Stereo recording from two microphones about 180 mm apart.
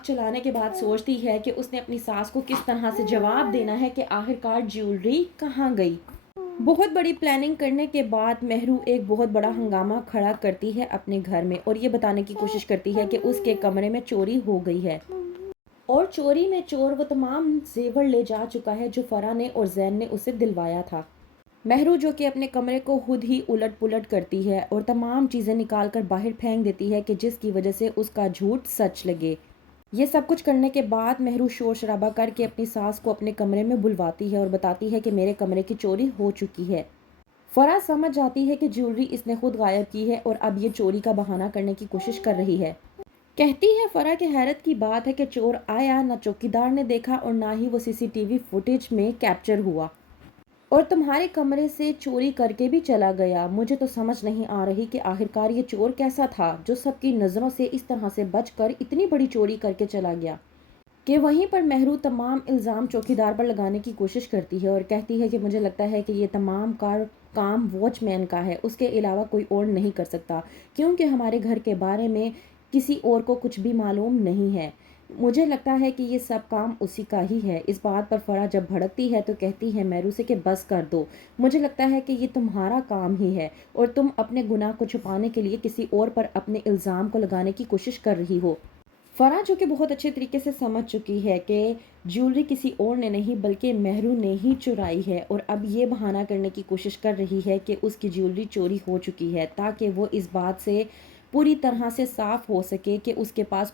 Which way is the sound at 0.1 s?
65° left (ahead or behind).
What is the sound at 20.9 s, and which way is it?
A woman's voice, 65° left (ahead or behind).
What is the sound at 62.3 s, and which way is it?
A woman's voice, 55° left (ahead or behind).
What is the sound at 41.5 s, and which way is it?
Speech, 60° left (ahead or behind).